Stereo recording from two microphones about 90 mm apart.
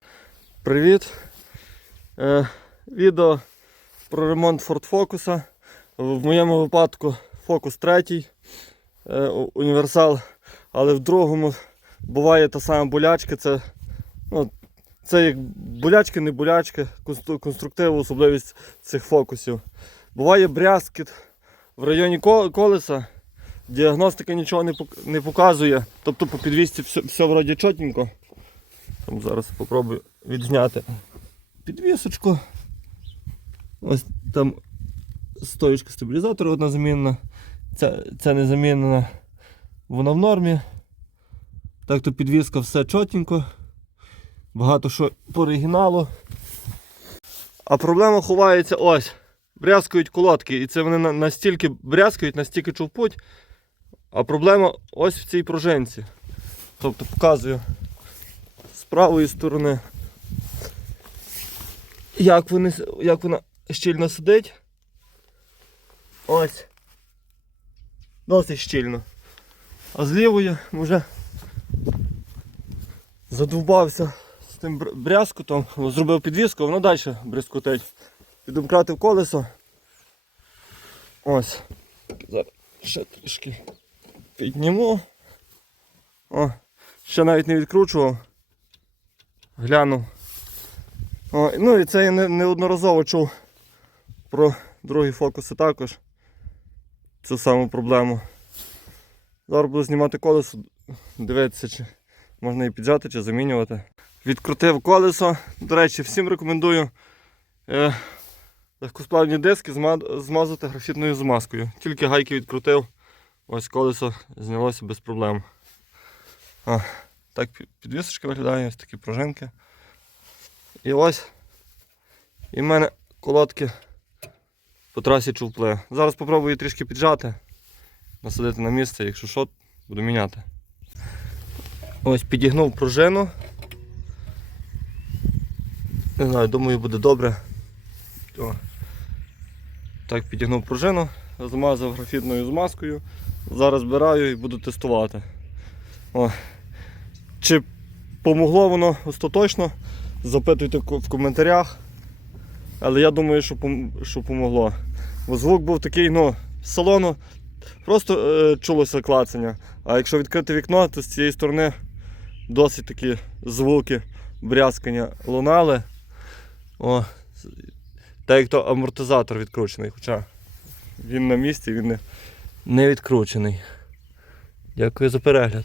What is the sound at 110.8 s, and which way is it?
Speech, 50° right (ahead or behind).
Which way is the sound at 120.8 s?
40° right (ahead or behind).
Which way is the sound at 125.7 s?
30° right (ahead or behind).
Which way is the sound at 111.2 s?
25° right (ahead or behind).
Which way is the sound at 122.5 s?
40° right (ahead or behind).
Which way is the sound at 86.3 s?
25° right (ahead or behind).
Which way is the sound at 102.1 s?
35° right (ahead or behind).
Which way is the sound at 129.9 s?
45° right (ahead or behind).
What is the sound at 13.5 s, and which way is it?
Speech, 45° right (ahead or behind).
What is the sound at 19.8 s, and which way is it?
Speech, 50° right (ahead or behind).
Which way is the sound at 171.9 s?
90° right.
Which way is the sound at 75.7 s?
85° right.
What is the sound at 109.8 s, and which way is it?
Speech, 20° right (ahead or behind).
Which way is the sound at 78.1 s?
40° right (ahead or behind).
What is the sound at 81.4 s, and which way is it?
Speech, 60° right (ahead or behind).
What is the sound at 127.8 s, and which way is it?
Speech, 60° right (ahead or behind).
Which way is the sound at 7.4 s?
35° right (ahead or behind).